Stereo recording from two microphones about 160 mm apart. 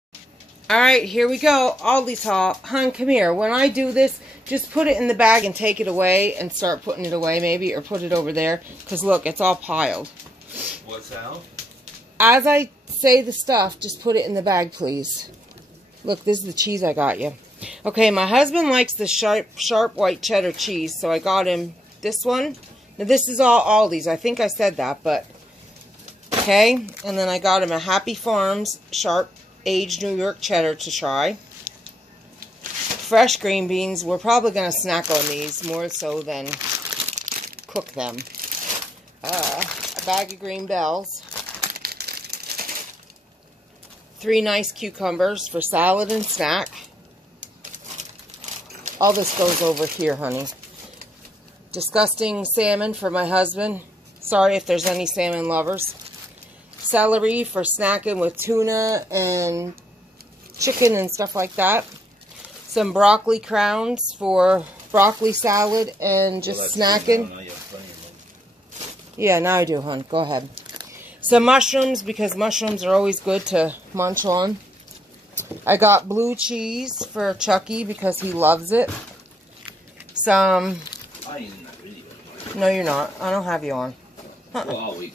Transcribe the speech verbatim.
Alright, here we go. Aldi's haul. Hun, come here. When I do this, just put it in the bag and take it away and start putting it away maybe, or put it over there. Because look, it's all piled. What's that? As I say the stuff, just put it in the bag, please. Look, this is the cheese I got you. Okay, my husband likes the sharp, sharp white cheddar cheese, so I got him this one. Now, this is all Aldi's. I think I said that, but... Okay, and then I got him a Happy Farms sharp aged New York cheddar to try. Fresh green beans. We're probably going to snack on these more so than cook them. Uh, a bag of Green Bells. Three nice cucumbers for salad and snack. All this goes over here, honey. Disgusting salmon for my husband. Sorry if there's any salmon lovers. Celery for snacking with tuna and chicken and stuff like that. Some broccoli crowns for broccoli salad and just well, snacking. Yeah, now I do, hon. Go ahead. Some mushrooms, because mushrooms are always good to munch on. I got blue cheese for Chucky because he loves it. Some... No, you're not. I don't have you on. Uh-uh.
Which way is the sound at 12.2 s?
15° right (ahead or behind).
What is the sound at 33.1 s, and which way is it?
Speech, centre (ahead or behind).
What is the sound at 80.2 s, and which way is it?
Speech, 5° right (ahead or behind).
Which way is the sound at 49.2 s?
15° right (ahead or behind).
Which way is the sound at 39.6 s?
5° left (ahead or behind).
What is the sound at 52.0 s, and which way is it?
A woman's voice, 5° right (ahead or behind).